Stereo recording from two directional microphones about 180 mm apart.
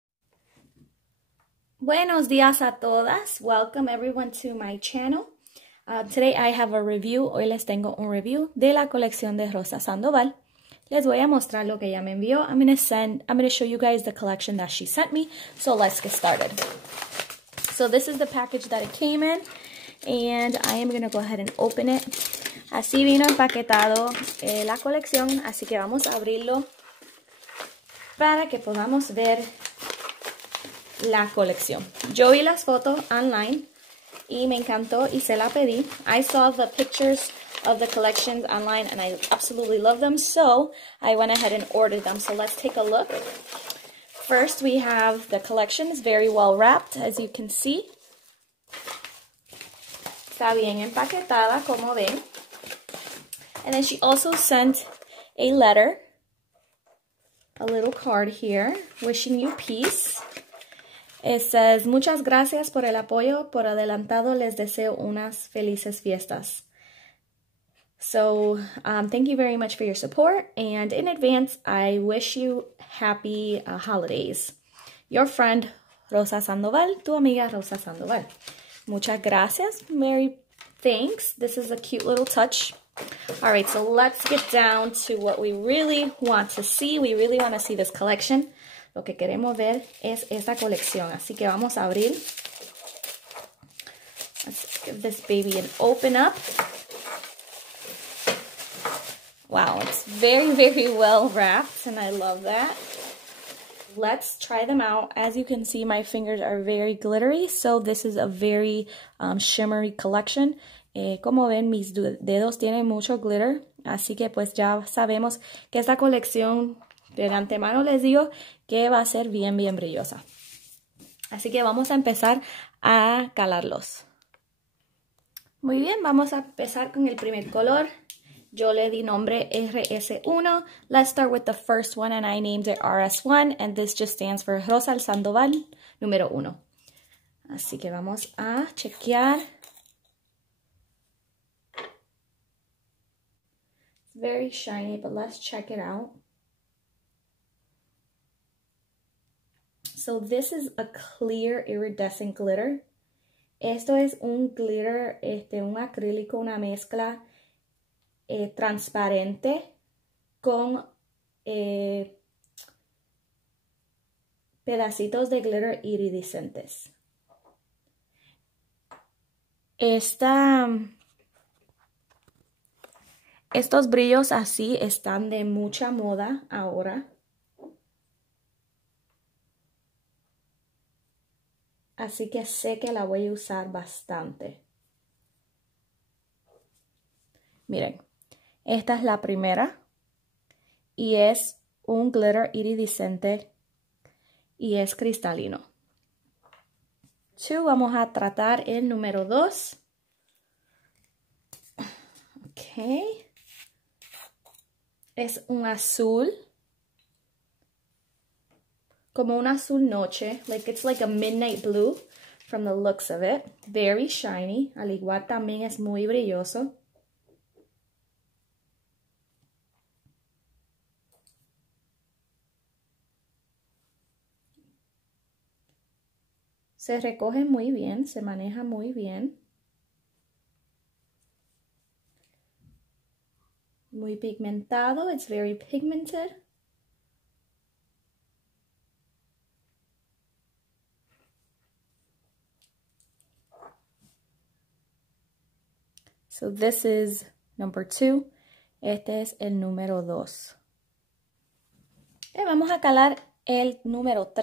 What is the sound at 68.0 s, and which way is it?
Speech, 35° right (ahead or behind).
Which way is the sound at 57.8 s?
40° right (ahead or behind).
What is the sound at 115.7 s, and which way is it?
Speech, 30° right (ahead or behind).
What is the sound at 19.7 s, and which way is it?
Speech, 5° right (ahead or behind).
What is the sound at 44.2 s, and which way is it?
Speech, 40° right (ahead or behind).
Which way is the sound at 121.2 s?
40° right (ahead or behind).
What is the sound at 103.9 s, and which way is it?
A woman's voice, 35° right (ahead or behind).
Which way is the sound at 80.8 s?
40° right (ahead or behind).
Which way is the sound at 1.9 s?
45° right (ahead or behind).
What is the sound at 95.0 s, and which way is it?
Speech, 40° right (ahead or behind).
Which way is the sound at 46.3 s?
25° right (ahead or behind).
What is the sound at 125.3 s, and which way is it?
Speech, 20° right (ahead or behind).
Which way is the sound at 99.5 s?
30° right (ahead or behind).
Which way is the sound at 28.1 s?
35° right (ahead or behind).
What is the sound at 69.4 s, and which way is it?
Speech, 35° right (ahead or behind).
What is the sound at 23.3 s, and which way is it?
Speech, 5° left (ahead or behind).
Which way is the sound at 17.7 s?
30° right (ahead or behind).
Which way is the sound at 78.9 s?
35° right (ahead or behind).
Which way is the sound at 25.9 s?
35° right (ahead or behind).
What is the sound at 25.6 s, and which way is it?
Cutlery, 10° right (ahead or behind).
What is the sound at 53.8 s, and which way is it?
Speech, 45° right (ahead or behind).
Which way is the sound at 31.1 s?
35° right (ahead or behind).